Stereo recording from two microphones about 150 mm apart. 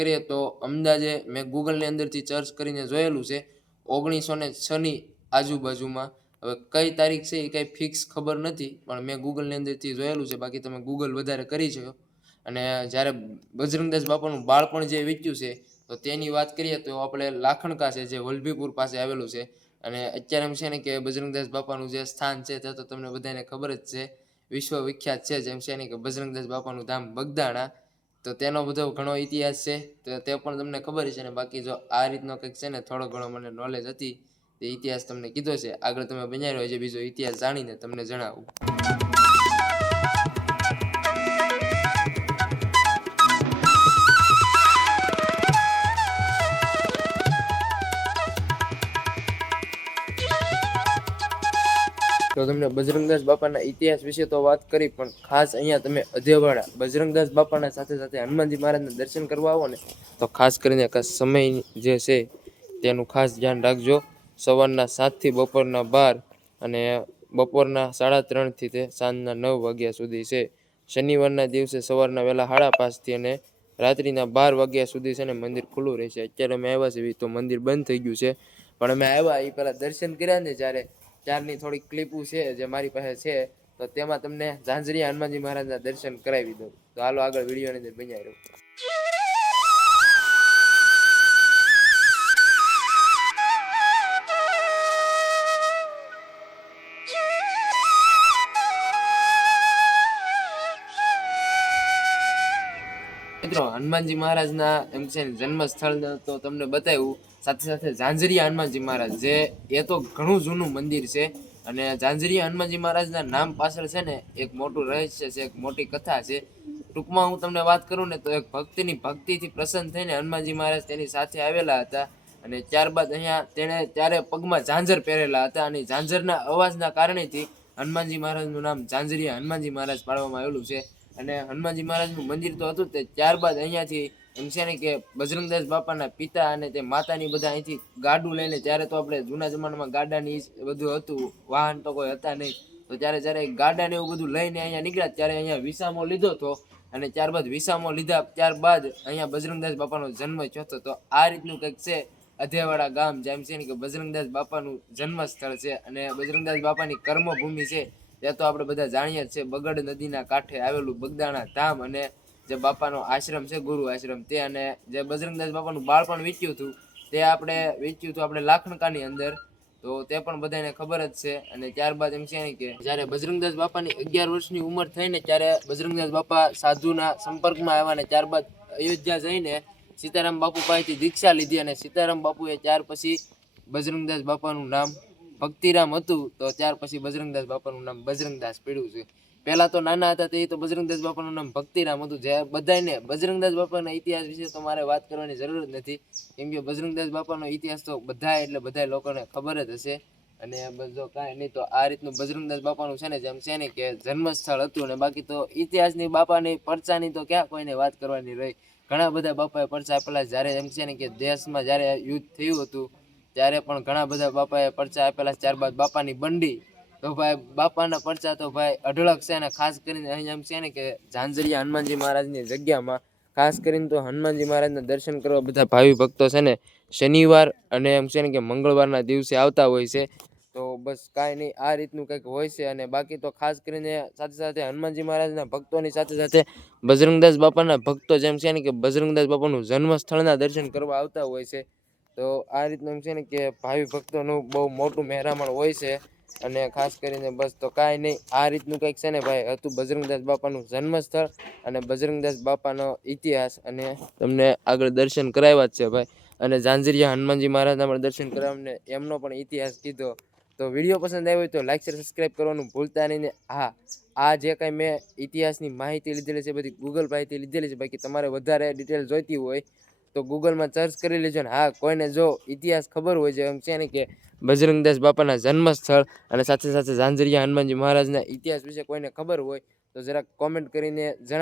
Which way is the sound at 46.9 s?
Centre (ahead or behind).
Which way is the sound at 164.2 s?
15° left (ahead or behind).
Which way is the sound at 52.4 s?
15° left (ahead or behind).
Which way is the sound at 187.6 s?
15° left (ahead or behind).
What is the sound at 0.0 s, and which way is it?
Speech, 5° left (ahead or behind).